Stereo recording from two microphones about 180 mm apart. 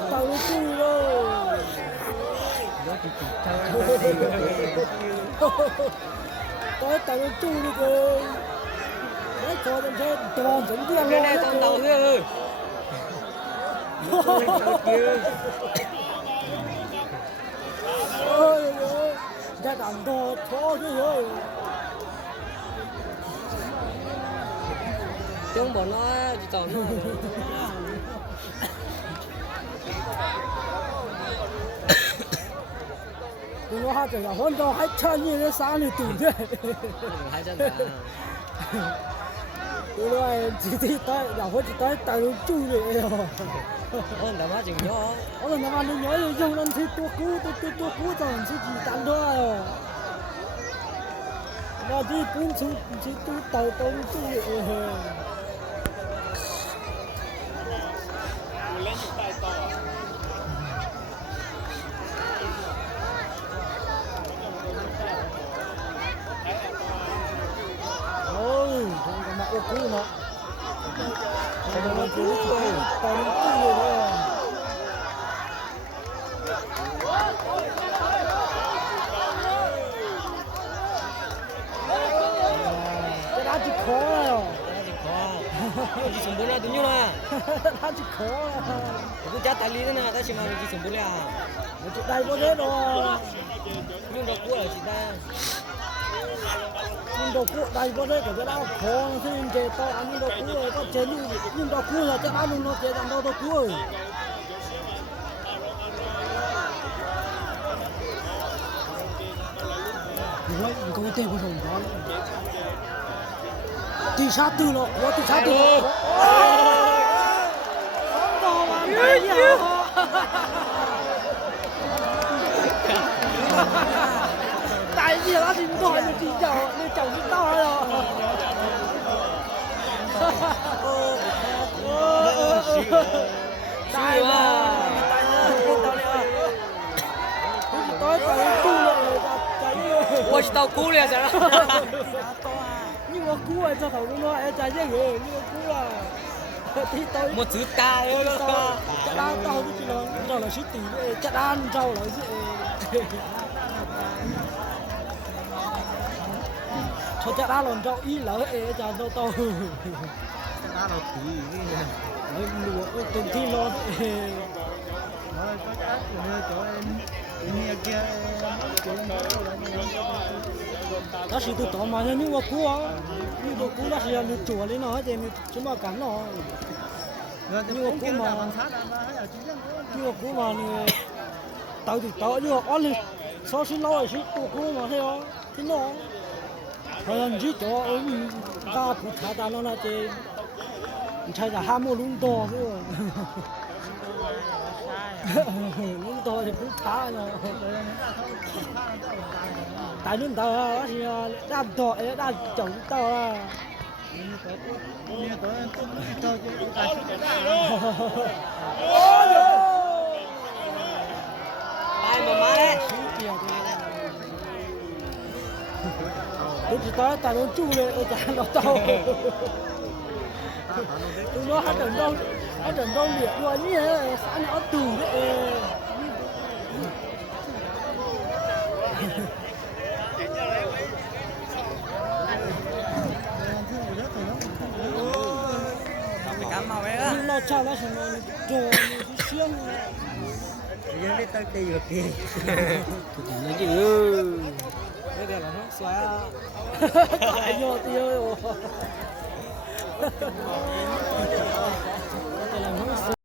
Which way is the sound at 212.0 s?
35° left (ahead or behind).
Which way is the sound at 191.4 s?
Centre (ahead or behind).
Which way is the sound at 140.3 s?
30° left (ahead or behind).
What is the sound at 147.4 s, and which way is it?
Speech, 30° left (ahead or behind).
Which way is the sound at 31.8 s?
60° left (ahead or behind).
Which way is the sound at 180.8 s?
40° left (ahead or behind).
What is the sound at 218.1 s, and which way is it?
Speech, 5° left (ahead or behind).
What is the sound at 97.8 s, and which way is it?
Speech, 20° left (ahead or behind).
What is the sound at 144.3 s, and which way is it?
Speech, 5° right (ahead or behind).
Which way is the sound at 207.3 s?
30° left (ahead or behind).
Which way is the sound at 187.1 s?
5° left (ahead or behind).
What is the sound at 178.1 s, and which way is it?
A woman's voice, 70° right (ahead or behind).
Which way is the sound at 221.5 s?
5° right (ahead or behind).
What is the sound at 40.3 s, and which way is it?
Speech, 10° left (ahead or behind).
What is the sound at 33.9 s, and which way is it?
Speech, 20° left (ahead or behind).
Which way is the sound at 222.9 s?
30° left (ahead or behind).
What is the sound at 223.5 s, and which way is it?
Speech, 10° left (ahead or behind).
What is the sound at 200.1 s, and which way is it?
Speech, 10° left (ahead or behind).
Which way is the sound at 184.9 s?
10° left (ahead or behind).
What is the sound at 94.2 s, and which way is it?
Music, 35° left (ahead or behind).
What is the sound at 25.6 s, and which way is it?
Speech, 55° left (ahead or behind).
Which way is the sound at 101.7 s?
25° left (ahead or behind).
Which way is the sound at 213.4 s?
45° left (ahead or behind).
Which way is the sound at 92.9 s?
30° left (ahead or behind).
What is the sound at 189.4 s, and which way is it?
Speech, 10° left (ahead or behind).